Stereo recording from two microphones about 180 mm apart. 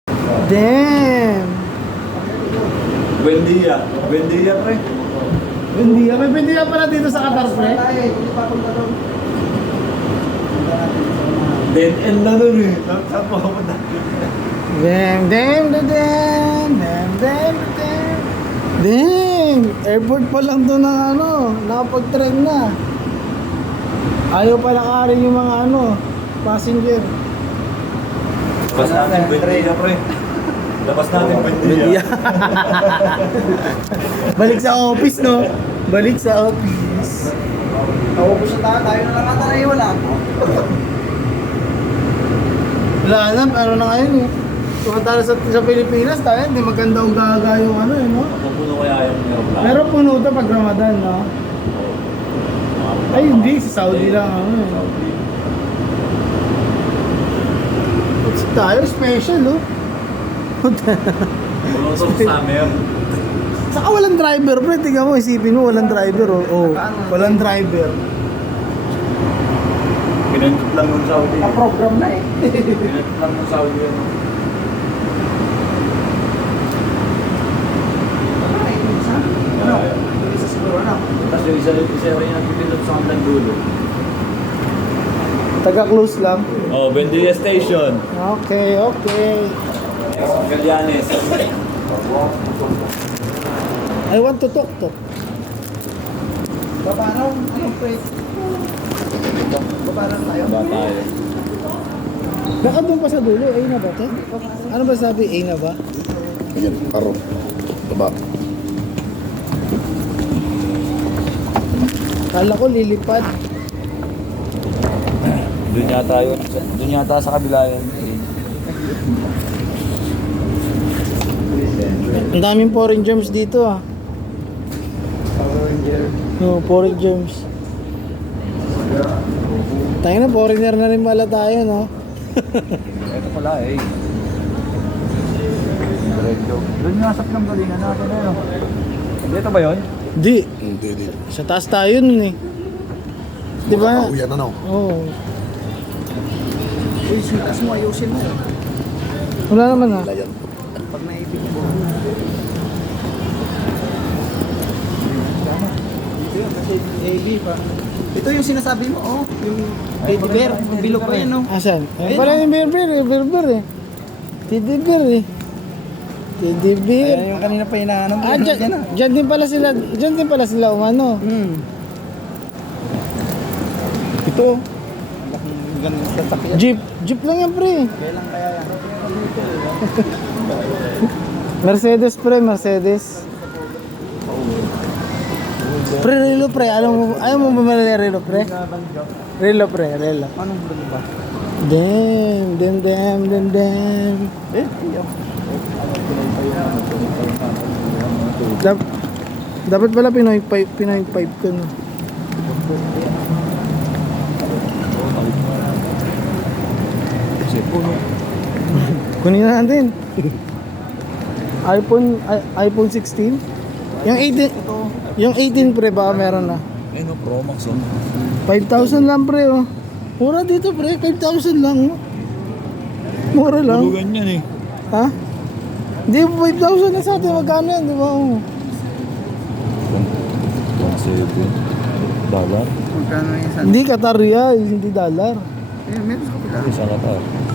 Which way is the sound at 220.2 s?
30° left (ahead or behind).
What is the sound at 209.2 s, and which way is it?
Music, 20° left (ahead or behind).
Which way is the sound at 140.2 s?
25° left (ahead or behind).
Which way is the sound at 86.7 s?
35° left (ahead or behind).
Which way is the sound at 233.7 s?
15° left (ahead or behind).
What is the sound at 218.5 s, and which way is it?
Speech, 15° left (ahead or behind).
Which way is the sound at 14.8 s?
Centre (ahead or behind).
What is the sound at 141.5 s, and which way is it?
Speech, 25° left (ahead or behind).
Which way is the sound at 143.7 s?
25° left (ahead or behind).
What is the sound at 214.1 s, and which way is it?
A man's voice, 20° left (ahead or behind).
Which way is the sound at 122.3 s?
35° left (ahead or behind).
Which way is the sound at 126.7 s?
30° left (ahead or behind).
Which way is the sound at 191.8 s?
25° left (ahead or behind).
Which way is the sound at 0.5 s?
5° right (ahead or behind).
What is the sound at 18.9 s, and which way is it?
Speech, 30° right (ahead or behind).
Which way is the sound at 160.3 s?
35° left (ahead or behind).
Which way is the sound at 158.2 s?
20° left (ahead or behind).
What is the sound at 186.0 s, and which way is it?
Speech, 20° left (ahead or behind).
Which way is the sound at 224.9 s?
15° left (ahead or behind).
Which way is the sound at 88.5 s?
25° left (ahead or behind).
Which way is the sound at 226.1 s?
15° left (ahead or behind).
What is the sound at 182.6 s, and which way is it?
A woman's voice, 45° left (ahead or behind).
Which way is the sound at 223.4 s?
10° left (ahead or behind).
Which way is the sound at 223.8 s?
35° left (ahead or behind).